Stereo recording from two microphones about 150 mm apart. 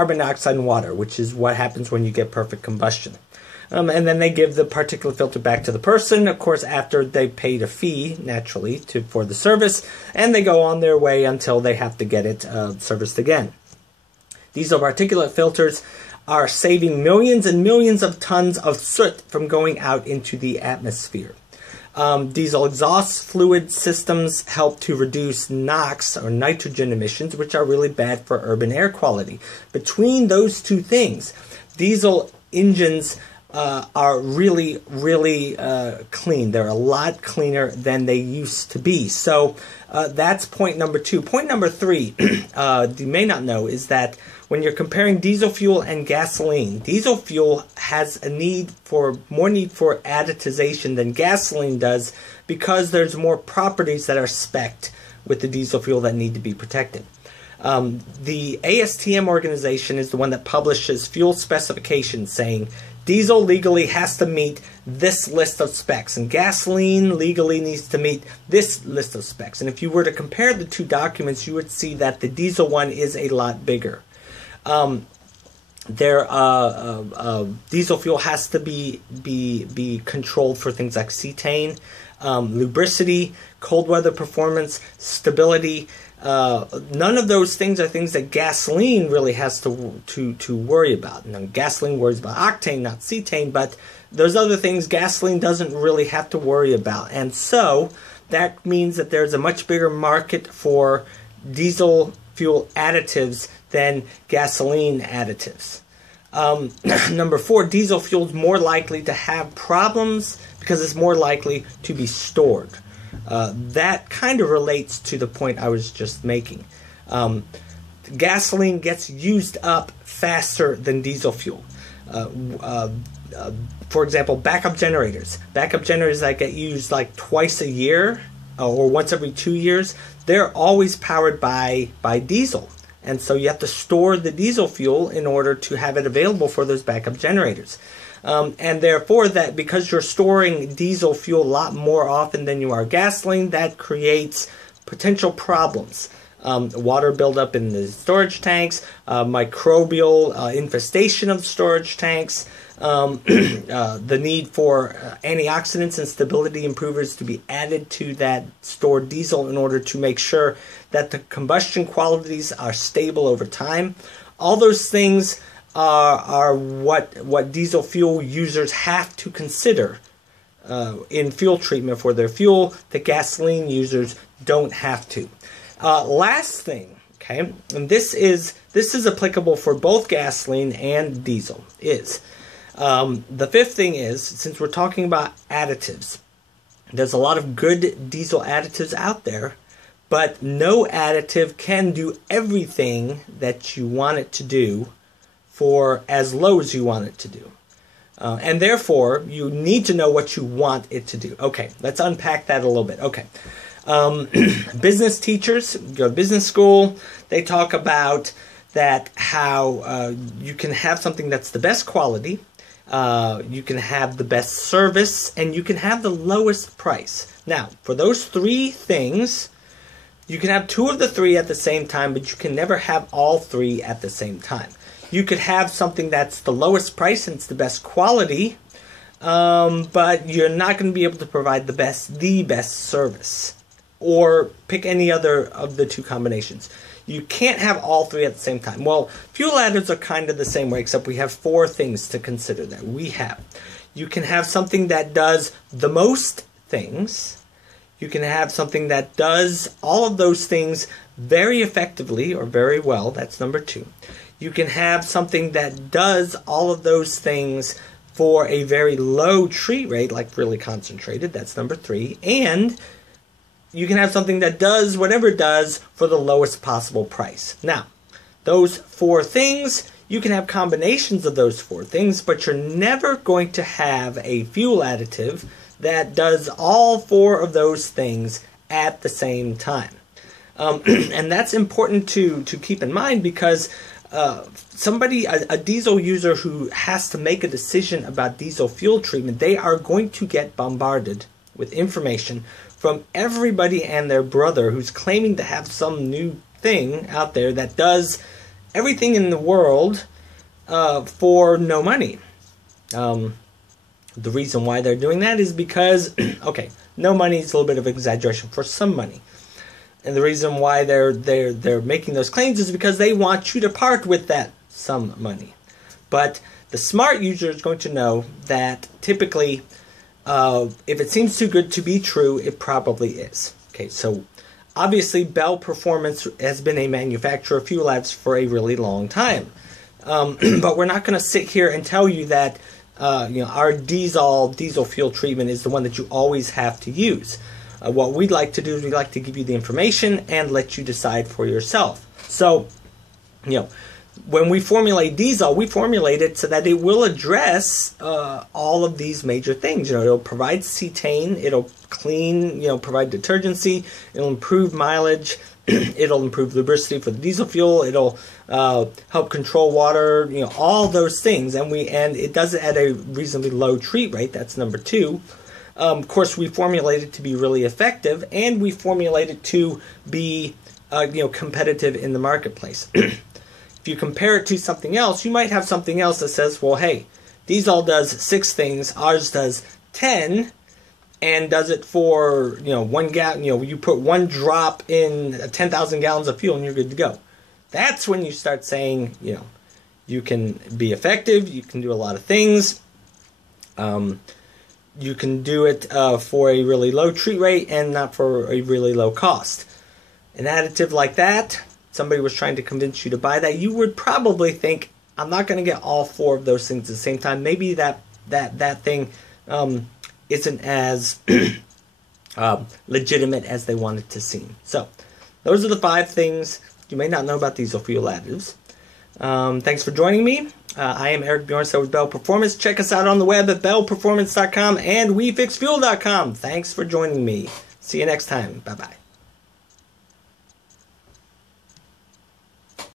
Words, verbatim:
carbon dioxide and water, which is what happens when you get perfect combustion. Um, and then they give the particulate filter back to the person, of course, after they paid a fee, naturally, to for the service, and they go on their way until they have to get it uh, serviced again. Diesel particulate filters are saving millions and millions of tons of soot from going out into the atmosphere. Um, diesel exhaust fluid systems help to reduce NOx, or nitrogen emissions, which are really bad for urban air quality. Between those two things, diesel engines Uh, are really, really uh, clean. They're a lot cleaner than they used to be. So uh, that's point number two. Point number three, uh, you may not know, is that when you're comparing diesel fuel and gasoline, diesel fuel has a need for, more need for additization than gasoline does, because there's more properties that are spec'd with the diesel fuel that need to be protected. Um, the A S T M organization is the one that publishes fuel specifications saying diesel legally has to meet this list of specs, and gasoline legally needs to meet this list of specs. And if you were to compare the two documents, you would see that the diesel one is a lot bigger. Um, their uh, uh, uh, diesel fuel has to be be be controlled for things like cetane, um, lubricity, cold weather performance, stability. Uh, none of those things are things that gasoline really has to to to worry about. Now, gasoline worries about octane, not cetane, but those other things gasoline doesn't really have to worry about. And so that means that there's a much bigger market for diesel fuel additives than gasoline additives. Um, number four, diesel fuel is more likely to have problems because it's more likely to be stored. Uh, that kind of relates to the point I was just making. Um, gasoline gets used up faster than diesel fuel. Uh, uh, uh, for example, backup generators. Backup generators that get used like twice a year uh, or once every two years, they're always powered by, by diesel. And so you have to store the diesel fuel in order to have it available for those backup generators. Um, and therefore, that because you're storing diesel fuel a lot more often than you are gasoline, that creates potential problems. Um, water buildup in the storage tanks, uh, microbial uh, infestation of storage tanks, um, uh, the need for uh, antioxidants and stability improvers to be added to that stored diesel in order to make sure that the combustion qualities are stable over time. All those things Are, are what what diesel fuel users have to consider uh, in fuel treatment for their fuel that gasoline users don't have to. Uh, last thing, okay, and this is this is applicable for both gasoline and diesel. Is um, the fifth thing is, since we're talking about additives, there's a lot of good diesel additives out there, but no additive can do everything that you want it to do for as low as you want it to do. Uh, and therefore, you need to know what you want it to do. Okay, let's unpack that a little bit. Okay, um, business teachers, go to business school, they talk about that how uh, you can have something that's the best quality, uh, you can have the best service, and you can have the lowest price. Now, for those three things, You can have two of the three at the same time, but you can never have all three at the same time. You could have something that's the lowest price and it's the best quality, um, but you're not going to be able to provide the best, the best service. Or pick any other of the two combinations. You can't have all three at the same time. Well, fuel additives are kind of the same way, except we have four things to consider there. We have, you can have something that does the most things. You can have something that does all of those things very effectively or very well. That's number two. You can have something that does all of those things for a very low treat rate, like really concentrated. That's number three. And you can have something that does whatever it does for the lowest possible price. Now, those four things, you can have combinations of those four things, but you're never going to have a fuel additive that does all four of those things at the same time. Um, and that's important to, to keep in mind because uh, somebody, a, a diesel user who has to make a decision about diesel fuel treatment, they are going to get bombarded with information from everybody and their brother who's claiming to have some new thing out there that does everything in the world uh, for no money. Um, the reason why they're doing that is because, okay, no money is a little bit of exaggeration, for some money. And the reason why they're they're they're making those claims is because they want you to part with that some money. But the smart user is going to know that typically, Uh, if it seems too good to be true, it probably is. Okay, so obviously Bell Performance has been a manufacturer of fuel additives for a really long time. Um, but we're not going to sit here and tell you that uh, you know, our diesel, diesel fuel treatment is the one that you always have to use. Uh, what we'd like to do is we'd like to give you the information and let you decide for yourself. So, you know, when we formulate diesel, we formulate it so that it will address uh, all of these major things. You know, it'll provide cetane, it'll clean, you know, provide detergency, it'll improve mileage, it'll improve lubricity for the diesel fuel, it'll uh, help control water, you know, all those things. And we and it does it at a reasonably low treat rate. That's number two. Um, of course, we formulate it to be really effective, and we formulate it to be, uh, you know, competitive in the marketplace. If you compare it to something else, you might have something else that says, well, hey, diesel does six things, ours does ten, and does it for, you know, one gallon, you know, you put one drop in ten thousand gallons of fuel and you're good to go. That's when you start saying, you know, you can be effective, you can do a lot of things, um, you can do it uh, for a really low treat rate and not for a really low cost. An additive like that, somebody was trying to convince you to buy that, you would probably think, I'm not going to get all four of those things at the same time. Maybe that that that thing um, isn't as um, legitimate as they want it to seem. So, those are the five things you may not know about diesel fuel additives. Um, thanks for joining me. Uh, I am Eric Bjornstad with Bell Performance. Check us out on the web at bell performance dot com and we fix fuel dot com. Thanks for joining me. See you next time. Bye-bye.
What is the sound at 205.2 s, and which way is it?
Speech, 15° right (ahead or behind).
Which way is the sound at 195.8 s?
15° right (ahead or behind).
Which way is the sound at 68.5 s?
15° right (ahead or behind).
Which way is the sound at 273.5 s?
10° right (ahead or behind).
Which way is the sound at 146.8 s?
10° right (ahead or behind).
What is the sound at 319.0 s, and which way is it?
Speech, 10° right (ahead or behind).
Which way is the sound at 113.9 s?
10° right (ahead or behind).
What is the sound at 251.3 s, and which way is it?
Speech, 15° right (ahead or behind).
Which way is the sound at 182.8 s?
10° right (ahead or behind).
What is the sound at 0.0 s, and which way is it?
Speech, 20° right (ahead or behind).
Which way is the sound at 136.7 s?
15° right (ahead or behind).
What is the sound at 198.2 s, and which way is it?
Speech, 15° right (ahead or behind).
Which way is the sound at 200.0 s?
20° right (ahead or behind).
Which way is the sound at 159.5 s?
15° right (ahead or behind).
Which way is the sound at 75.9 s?
15° right (ahead or behind).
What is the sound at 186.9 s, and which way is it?
Speech, 10° right (ahead or behind).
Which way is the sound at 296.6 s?
10° right (ahead or behind).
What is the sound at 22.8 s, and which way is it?
Speech, 15° right (ahead or behind).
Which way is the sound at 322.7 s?
5° right (ahead or behind).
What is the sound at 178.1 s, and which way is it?
Speech, 10° right (ahead or behind).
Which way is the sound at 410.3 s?
10° right (ahead or behind).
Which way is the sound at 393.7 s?
10° right (ahead or behind).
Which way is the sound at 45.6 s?
15° right (ahead or behind).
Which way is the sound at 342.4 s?
15° right (ahead or behind).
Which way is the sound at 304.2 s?
10° right (ahead or behind).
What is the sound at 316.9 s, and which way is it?
Speech, 10° right (ahead or behind).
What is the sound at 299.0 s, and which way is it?
Speech, 15° right (ahead or behind).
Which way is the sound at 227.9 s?
15° right (ahead or behind).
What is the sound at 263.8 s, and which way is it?
Speech, 10° right (ahead or behind).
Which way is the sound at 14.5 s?
15° right (ahead or behind).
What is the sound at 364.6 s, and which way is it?
Speech, 15° right (ahead or behind).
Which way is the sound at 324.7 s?
10° right (ahead or behind).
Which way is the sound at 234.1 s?
15° right (ahead or behind).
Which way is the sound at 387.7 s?
10° right (ahead or behind).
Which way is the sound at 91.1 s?
15° right (ahead or behind).